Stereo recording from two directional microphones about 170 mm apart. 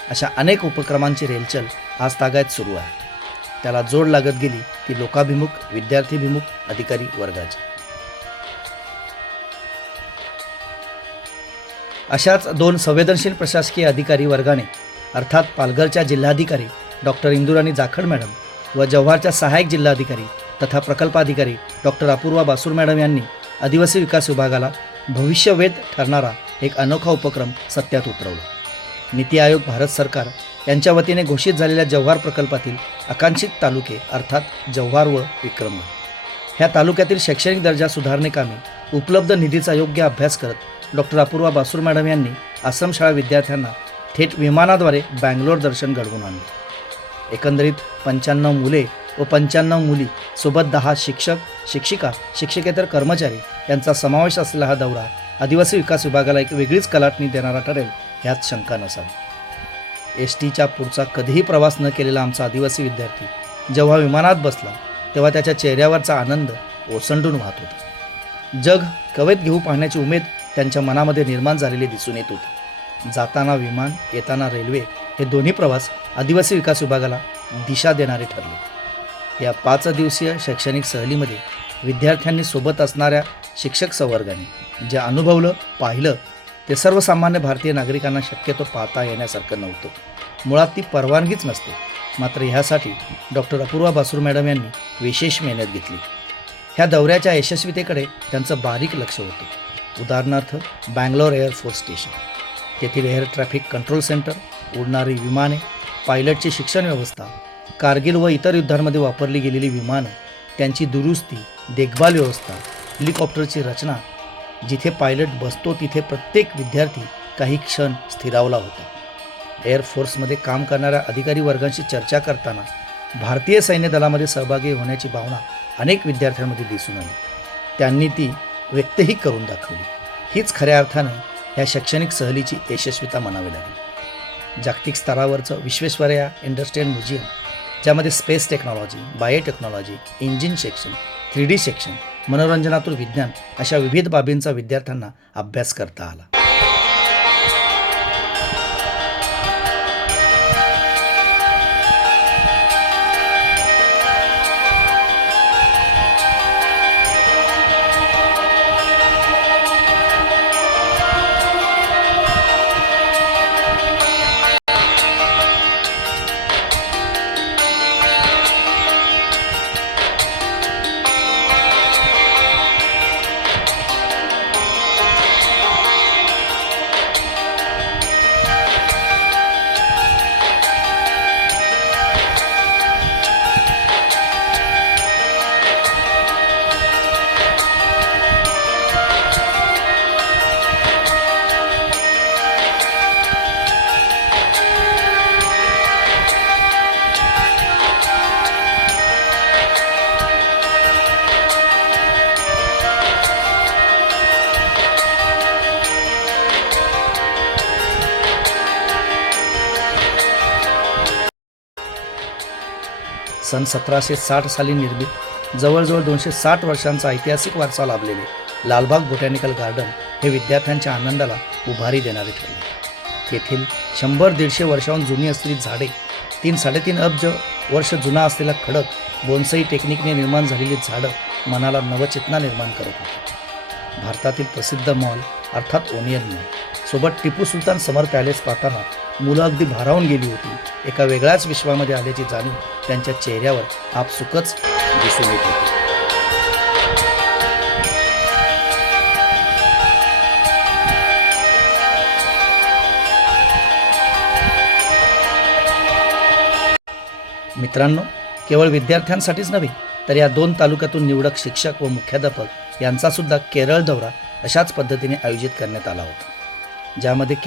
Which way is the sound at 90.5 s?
5° left (ahead or behind).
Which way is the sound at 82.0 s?
5° left (ahead or behind).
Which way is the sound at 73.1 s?
5° left (ahead or behind).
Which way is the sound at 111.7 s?
Centre (ahead or behind).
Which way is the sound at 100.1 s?
5° left (ahead or behind).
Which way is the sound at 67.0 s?
Centre (ahead or behind).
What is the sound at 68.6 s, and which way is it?
Speech, centre (ahead or behind).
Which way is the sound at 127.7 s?
5° left (ahead or behind).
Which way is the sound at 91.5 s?
25° right (ahead or behind).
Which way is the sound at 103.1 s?
5° left (ahead or behind).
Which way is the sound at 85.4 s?
25° left (ahead or behind).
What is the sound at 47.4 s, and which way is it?
Speech, centre (ahead or behind).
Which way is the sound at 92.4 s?
5° left (ahead or behind).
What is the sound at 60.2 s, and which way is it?
Speech, centre (ahead or behind).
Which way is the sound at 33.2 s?
Centre (ahead or behind).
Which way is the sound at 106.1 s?
5° left (ahead or behind).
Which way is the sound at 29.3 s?
Centre (ahead or behind).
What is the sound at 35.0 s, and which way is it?
Speech, 25° right (ahead or behind).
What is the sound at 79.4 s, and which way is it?
Speech, 5° left (ahead or behind).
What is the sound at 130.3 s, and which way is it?
Speech, 5° left (ahead or behind).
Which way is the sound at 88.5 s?
20° right (ahead or behind).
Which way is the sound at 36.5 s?
Centre (ahead or behind).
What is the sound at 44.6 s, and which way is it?
Speech, centre (ahead or behind).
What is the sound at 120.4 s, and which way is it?
Speech, 5° left (ahead or behind).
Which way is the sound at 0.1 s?
Centre (ahead or behind).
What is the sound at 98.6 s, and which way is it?
Speech, 25° right (ahead or behind).